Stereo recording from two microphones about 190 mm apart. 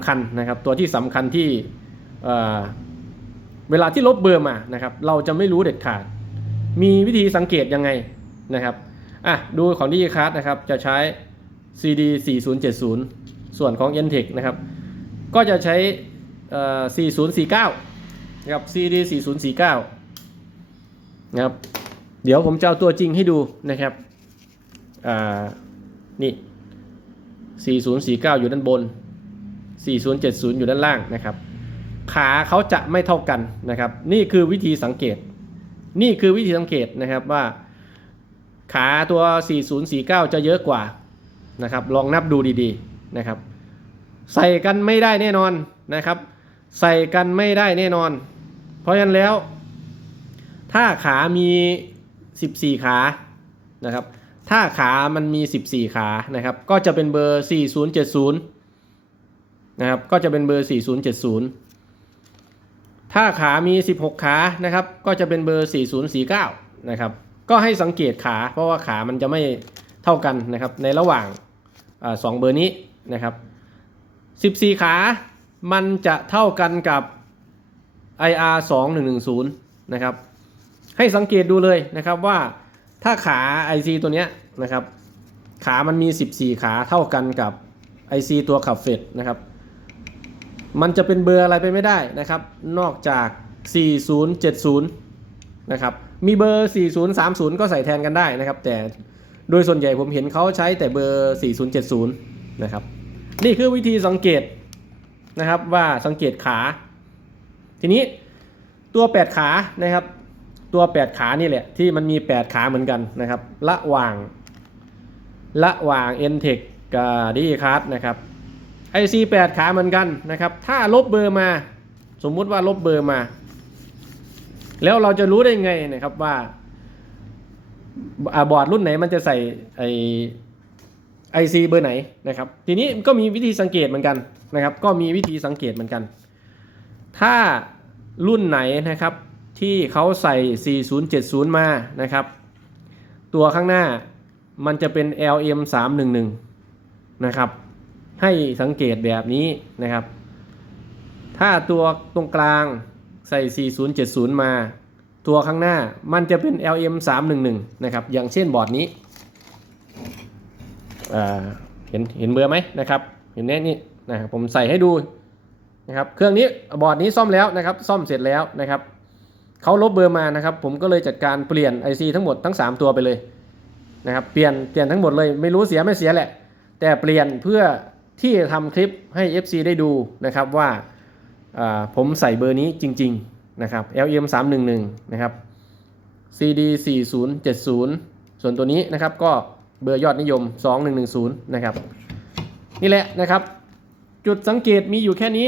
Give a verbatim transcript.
คัญนะครับตัวที่สำคัญที่เอ่อเวลาที่ลบเบอร์มานะครับเราจะไม่รู้เด็ดขาดมีวิธีสังเกตยังไงนะครับอ่ะดูของ DigiCard นะครับจะใช้ ซี ดี สี่ศูนย์เจ็ดศูนย์ส่วนของ Entech นะครับก็จะใช้เอ่อสี่ศูนย์สี่เก้านะครับ ซี ดี สี่ศูนย์สี่เก้านะครับเดี๋ยวผมจะเอาตัวจริงให้ดูนะครับอ่านี่สี่ศูนย์สี่เก้าอยู่ด้านบนสี่ศูนย์เจ็ดศูนย์อยู่ด้านล่างนะครับขาเขาจะไม่เท่ากันนะครับนี่คือวิธีสังเกตนี่คือวิธีสังเกตนะครับว่าขาตัวสี่ศูนย์สี่เก้าจะเยอะกว่านะครับลองนับดูดีๆนะครับใส่กันไม่ได้แน่นอนนะครับใส่กันไม่ได้แน่นอนเพราะฉะนั้นแล้วถ้าขามีสิบสี่ขานะครับถ้าขามันมีสิบสี่ขานะครับก็จะเป็นเบอร์สี่ศูนย์เจ็ดศูนย์นะครับก็จะเป็นเบอร์สี่ศูนย์เจ็ดศูนย์ถ้าขามีสิบหกขานะครับก็จะเป็นเบอร์สี่ศูนย์สี่เก้านะครับก็ให้สังเกตขาเพราะว่าขามันจะไม่เท่ากันนะครับในระหว่างสองเบอร์นี้นะครับสิบสี่ขามันจะเท่ากันกับ ไอ อาร์ สองหนึ่งหนึ่งศูนย์นะครับให้สังเกตดูเลยนะครับว่าถ้าขา ไอ ซี ตัวเนี้ยนะครับขามันมีสิบสี่ขาเท่ากันกับ ไอ ซี ตัวขับเฟดนะครับมันจะเป็นเบอร์อะไรไปไม่ได้นะครับนอกจากสี่ศูนย์เจ็ดศูนย์นะครับมีเบอร์สี่ศูนย์สามศูนย์ก็ใส่แทนกันได้นะครับแต่โดยส่วนใหญ่ผมเห็นเขาใช้แต่เบอร์สี่ศูนย์เจ็ดศูนย์นะครับนี่คือวิธีสังเกตนะครับว่าสังเกตขาทีนี้ตัวแปดขานะครับตัวแปดขานี่แหละที่มันมีแปดขาเหมือนกันนะครับระหว่างระหว่าง Entech กับ DigiCard นะครับ ไอ ซี แปดขาเหมือนกันนะครับถ้าลบเบอร์มาสมมุติว่าลบเบอร์มาแล้วเราจะรู้ได้ไงนะครับว่าบอร์ดรุ่นไหนมันจะใส่ไอ ไอ ซี เบอร์ไหนนะครับทีนี้ก็มีวิธีสังเกตเหมือนกันนะครับก็มีวิธีสังเกตเหมือนกันถ้ารุ่นไหนนะครับที่เขาใส่สี่ศูนย์เจ็ดศูนย์มานะครับตัวข้างหน้ามันจะเป็น แอล เอ็ม สามหนึ่งหนึ่งนะครับให้สังเกตแบบนี้นะครับถ้าตัวตรงกลางใส่สี่ศูนย์เจ็ดศูนย์มาตัวข้างหน้ามันจะเป็น แอล เอ็ม สามหนึ่งหนึ่งนะครับอย่างเช่นบอร์ดนี้เห็นเห็นเบอร์ไหมนะครับเห็นแน่นี่นะครับผมใส่ให้ดูนะครับเครื่องนี้บอร์ดนี้ซ่อมแล้วนะครับซ่อมเสร็จแล้วนะครับเขาลบเบอร์มานะครับผมก็เลยจัดการเปลี่ยน ไอ ซี ทั้งหมดทั้งสามตัวไปเลยนะครับเปลี่ยนเปลี่ยนทั้งหมดเลยไม่รู้เสียไม่เสียแหละแต่เปลี่ยนเพื่อที่จะทำคลิปให้ เอฟ ซี ได้ดูนะครับว่าผมใส่เบอร์นี้จริงๆนะครับ แอล เอ็ม สามหนึ่งหนึ่งนะครับ ซี ดี สี่ศูนย์เจ็ดศูนย์ส่วนตัวนี้นะครับก็เบอร์ยอดนิยมสองหนึ่งหนึ่งศูนย์นะครับนี่แหละนะครับจุดสังเกตมีอยู่แค่นี้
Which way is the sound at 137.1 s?
10° right (ahead or behind).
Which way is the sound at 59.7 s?
10° right (ahead or behind).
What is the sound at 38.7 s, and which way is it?
Speech, 10° right (ahead or behind).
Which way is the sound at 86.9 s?
20° right (ahead or behind).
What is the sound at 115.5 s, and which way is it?
Speech, 10° right (ahead or behind).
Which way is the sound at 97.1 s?
20° right (ahead or behind).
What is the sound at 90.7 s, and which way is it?
A man's voice, 20° right (ahead or behind).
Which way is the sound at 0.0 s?
10° right (ahead or behind).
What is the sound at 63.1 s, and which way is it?
Speech, 10° right (ahead or behind).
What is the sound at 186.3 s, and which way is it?
Speech, 10° right (ahead or behind).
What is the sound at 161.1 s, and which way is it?
Speech, 10° right (ahead or behind).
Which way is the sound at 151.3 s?
10° right (ahead or behind).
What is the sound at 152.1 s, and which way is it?
Speech, 15° right (ahead or behind).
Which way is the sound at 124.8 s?
10° right (ahead or behind).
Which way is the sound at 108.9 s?
15° right (ahead or behind).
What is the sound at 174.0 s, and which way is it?
Speech, 10° right (ahead or behind).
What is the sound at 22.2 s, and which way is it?
A man's voice, 10° left (ahead or behind).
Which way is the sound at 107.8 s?
10° right (ahead or behind).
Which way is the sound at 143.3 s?
10° right (ahead or behind).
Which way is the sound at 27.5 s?
5° right (ahead or behind).